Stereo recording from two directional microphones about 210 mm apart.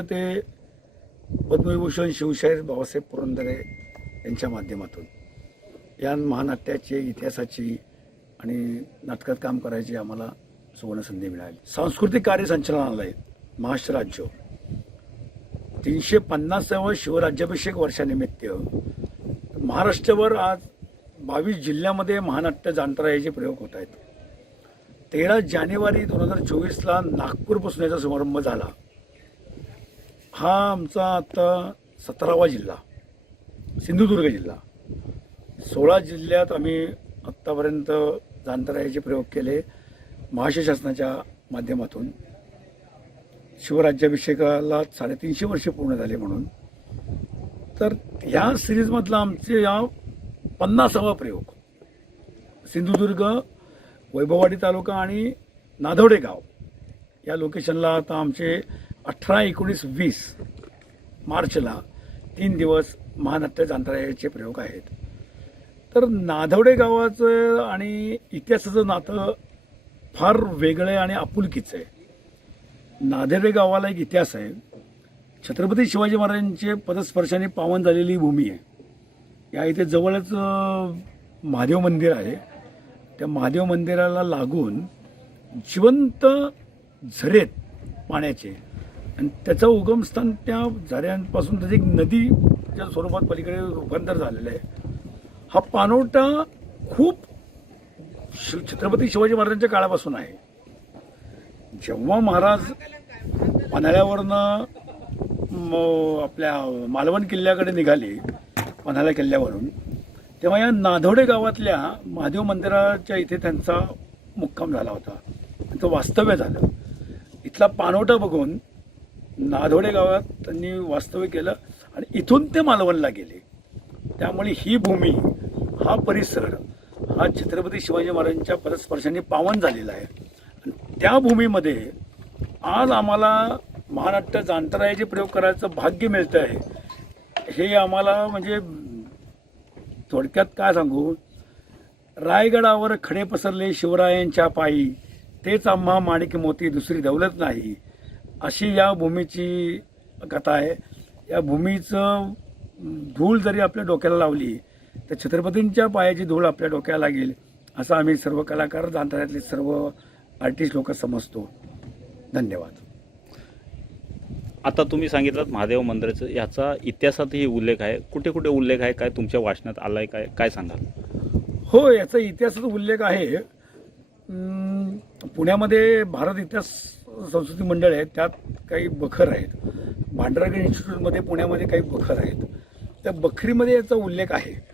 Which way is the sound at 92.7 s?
5° right (ahead or behind).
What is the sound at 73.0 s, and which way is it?
A man's voice, 5° right (ahead or behind).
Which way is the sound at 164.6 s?
Centre (ahead or behind).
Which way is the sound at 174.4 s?
5° right (ahead or behind).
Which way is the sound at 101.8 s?
5° right (ahead or behind).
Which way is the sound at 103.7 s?
5° right (ahead or behind).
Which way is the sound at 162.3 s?
5° right (ahead or behind).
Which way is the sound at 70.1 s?
5° right (ahead or behind).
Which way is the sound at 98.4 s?
5° right (ahead or behind).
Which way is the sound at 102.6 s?
60° left (ahead or behind).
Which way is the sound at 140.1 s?
5° right (ahead or behind).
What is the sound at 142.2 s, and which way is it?
Speech, 5° right (ahead or behind).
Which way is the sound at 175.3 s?
5° right (ahead or behind).